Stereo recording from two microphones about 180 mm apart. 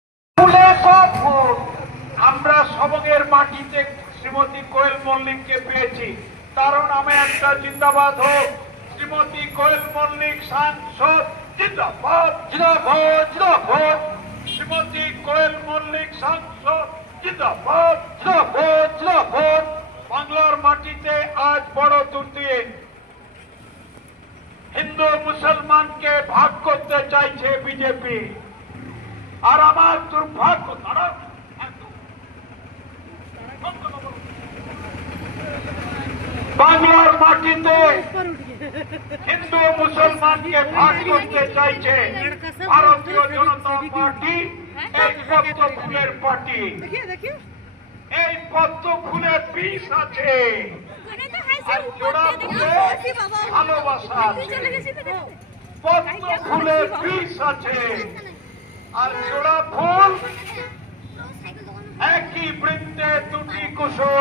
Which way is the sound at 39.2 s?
40° right (ahead or behind).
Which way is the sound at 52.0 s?
40° right (ahead or behind).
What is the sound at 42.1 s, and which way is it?
Speech, 90° right.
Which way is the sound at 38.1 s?
90° right.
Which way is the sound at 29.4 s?
35° right (ahead or behind).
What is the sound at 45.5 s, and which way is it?
Speech, 40° right (ahead or behind).